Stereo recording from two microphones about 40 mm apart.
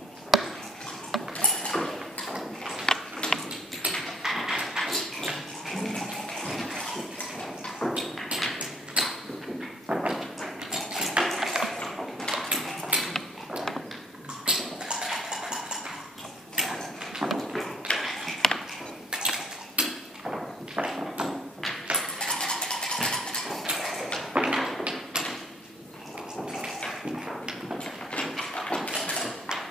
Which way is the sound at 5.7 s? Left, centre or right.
Centre.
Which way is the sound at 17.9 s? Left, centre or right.
Centre.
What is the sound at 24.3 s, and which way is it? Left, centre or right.
Tap, right.